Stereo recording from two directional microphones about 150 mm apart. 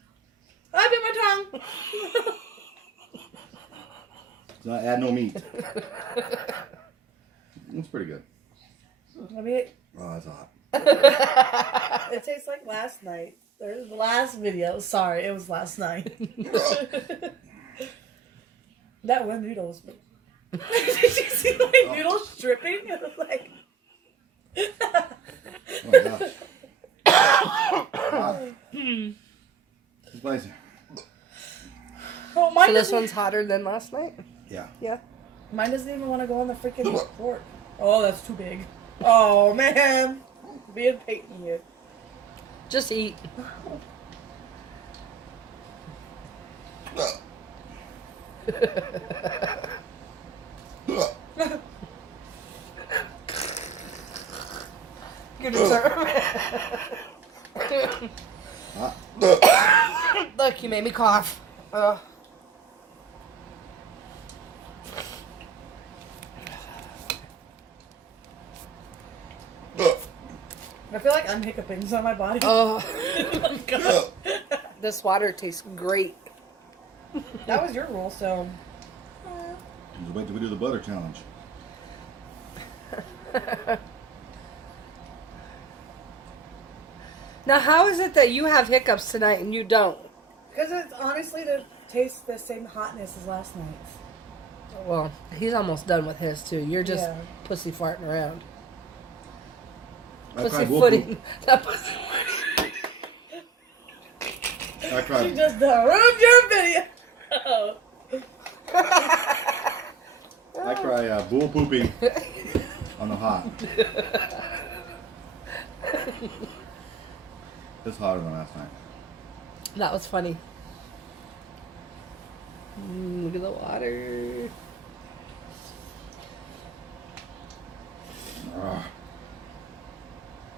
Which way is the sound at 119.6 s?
35° left (ahead or behind).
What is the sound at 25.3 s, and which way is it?
Chuckle, 10° left (ahead or behind).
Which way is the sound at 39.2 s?
15° left (ahead or behind).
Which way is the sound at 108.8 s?
20° left (ahead or behind).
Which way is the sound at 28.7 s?
20° left (ahead or behind).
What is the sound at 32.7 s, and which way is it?
A woman's voice, 25° left (ahead or behind).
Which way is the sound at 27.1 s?
10° left (ahead or behind).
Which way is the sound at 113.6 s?
30° left (ahead or behind).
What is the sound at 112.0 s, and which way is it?
Speech, 25° left (ahead or behind).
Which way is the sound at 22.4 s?
15° left (ahead or behind).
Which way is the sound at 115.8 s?
35° left (ahead or behind).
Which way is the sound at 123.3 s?
55° left (ahead or behind).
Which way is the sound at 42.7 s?
30° left (ahead or behind).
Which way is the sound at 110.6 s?
10° right (ahead or behind).